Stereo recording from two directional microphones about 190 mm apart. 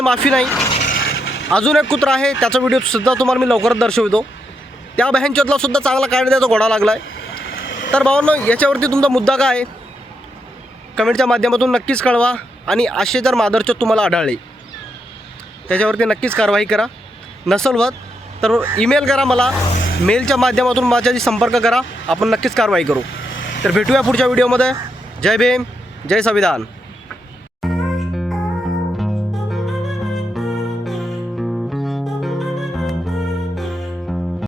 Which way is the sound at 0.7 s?
40° left (ahead or behind).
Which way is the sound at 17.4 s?
5° left (ahead or behind).